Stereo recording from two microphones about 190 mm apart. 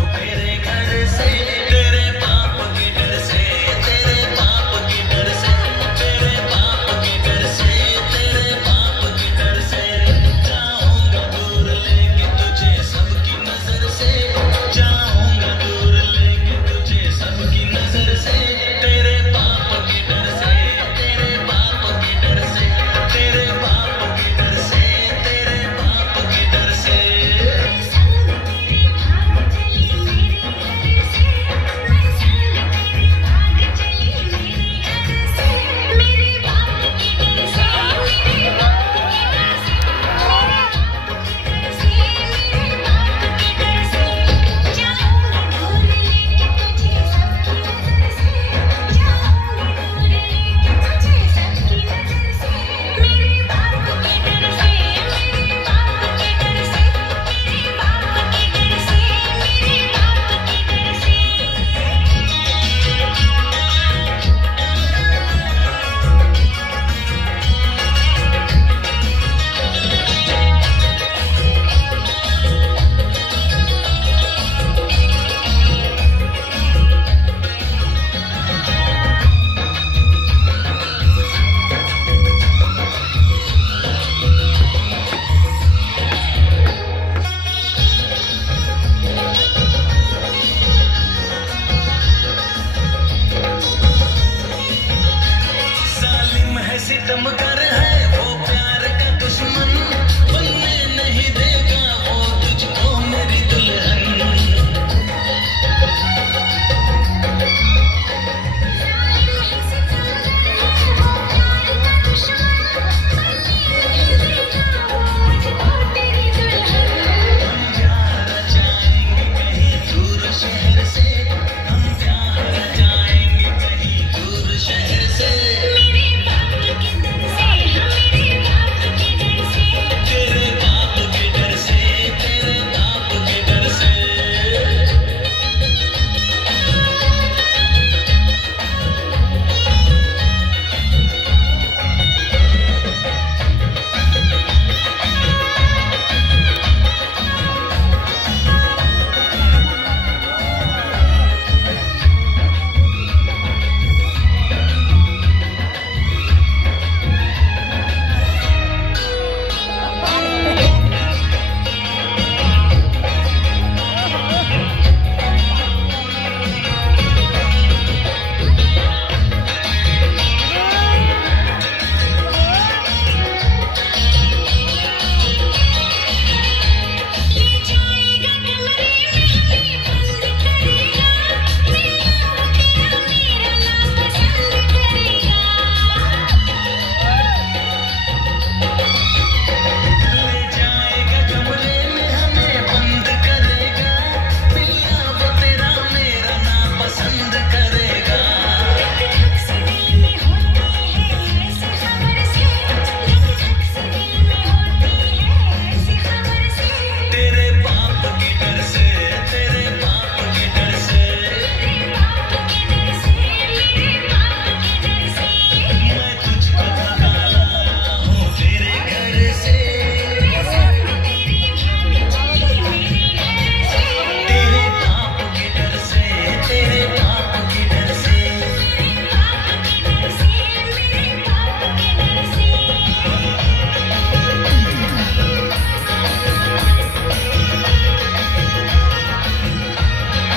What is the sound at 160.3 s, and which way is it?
Music, 5° right (ahead or behind).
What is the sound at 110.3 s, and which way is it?
Music, 20° right (ahead or behind).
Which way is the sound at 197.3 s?
15° right (ahead or behind).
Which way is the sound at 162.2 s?
5° right (ahead or behind).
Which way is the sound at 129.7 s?
35° right (ahead or behind).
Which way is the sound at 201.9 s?
15° right (ahead or behind).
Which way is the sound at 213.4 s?
10° right (ahead or behind).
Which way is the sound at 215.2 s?
15° right (ahead or behind).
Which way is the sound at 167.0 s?
5° right (ahead or behind).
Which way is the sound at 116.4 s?
20° right (ahead or behind).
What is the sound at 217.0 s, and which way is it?
Music, 15° right (ahead or behind).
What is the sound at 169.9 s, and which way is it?
Music, 5° right (ahead or behind).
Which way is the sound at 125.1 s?
35° right (ahead or behind).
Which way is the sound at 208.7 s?
15° right (ahead or behind).